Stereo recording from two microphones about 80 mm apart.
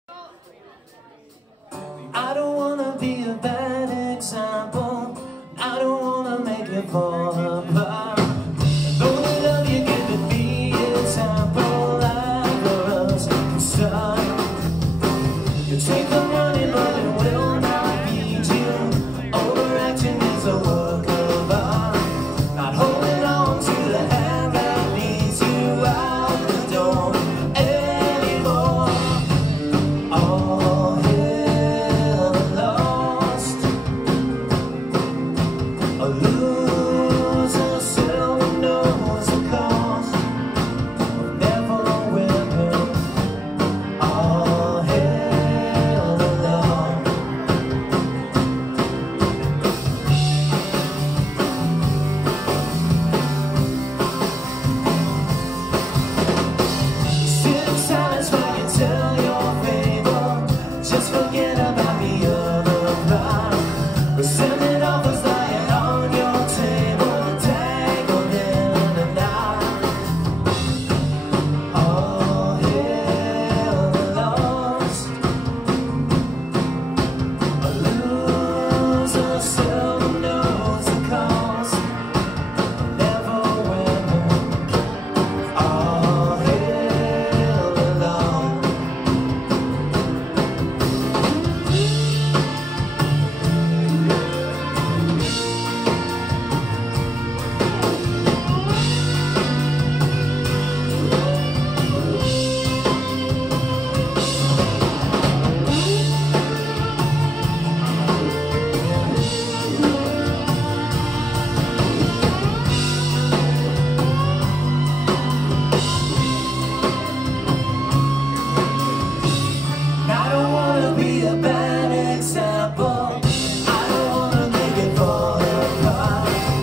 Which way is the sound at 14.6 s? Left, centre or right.
Centre.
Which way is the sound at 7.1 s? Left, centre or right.
Centre.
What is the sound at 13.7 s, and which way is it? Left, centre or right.
Music, centre.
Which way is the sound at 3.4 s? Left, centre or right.
Right.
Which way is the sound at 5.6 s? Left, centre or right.
Centre.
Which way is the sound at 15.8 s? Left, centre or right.
Centre.